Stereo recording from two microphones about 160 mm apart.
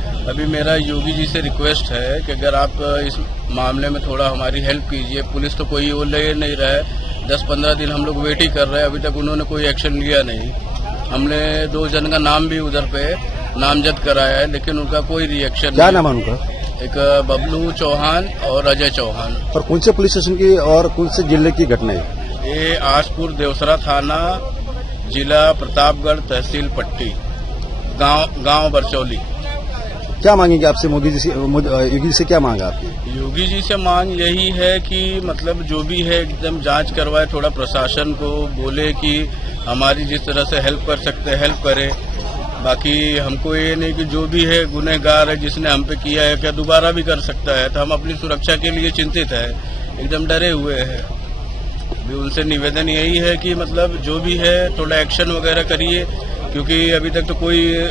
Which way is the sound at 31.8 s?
30° left (ahead or behind).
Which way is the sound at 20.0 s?
25° left (ahead or behind).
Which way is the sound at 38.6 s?
5° left (ahead or behind).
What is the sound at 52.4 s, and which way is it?
A man's voice, 10° left (ahead or behind).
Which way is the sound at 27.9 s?
5° left (ahead or behind).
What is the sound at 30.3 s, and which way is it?
A man's voice, 5° left (ahead or behind).